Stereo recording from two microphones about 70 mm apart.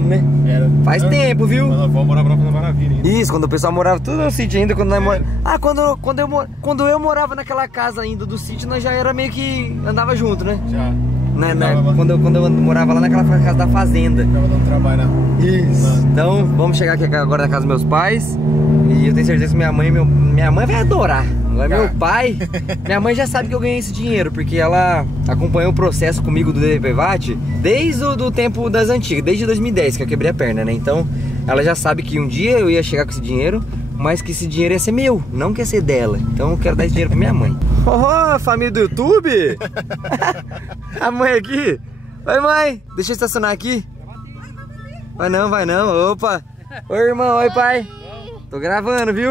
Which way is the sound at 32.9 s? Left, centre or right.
Centre.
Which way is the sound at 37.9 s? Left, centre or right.
Right.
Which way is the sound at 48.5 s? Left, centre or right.
Centre.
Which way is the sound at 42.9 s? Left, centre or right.
Left.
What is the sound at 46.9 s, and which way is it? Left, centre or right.
Speech, centre.